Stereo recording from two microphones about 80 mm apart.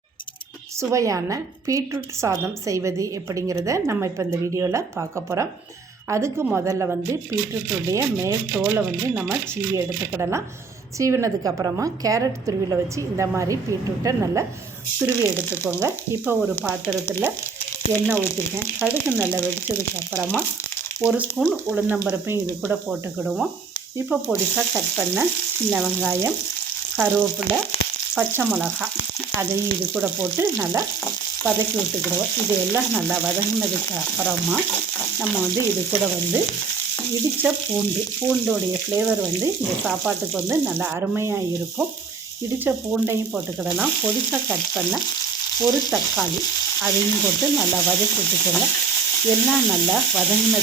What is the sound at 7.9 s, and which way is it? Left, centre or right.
A woman's voice, right.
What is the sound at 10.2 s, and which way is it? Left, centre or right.
A woman's voice, right.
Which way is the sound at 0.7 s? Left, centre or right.
Right.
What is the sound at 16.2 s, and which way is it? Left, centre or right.
Speech, right.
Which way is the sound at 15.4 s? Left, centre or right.
Left.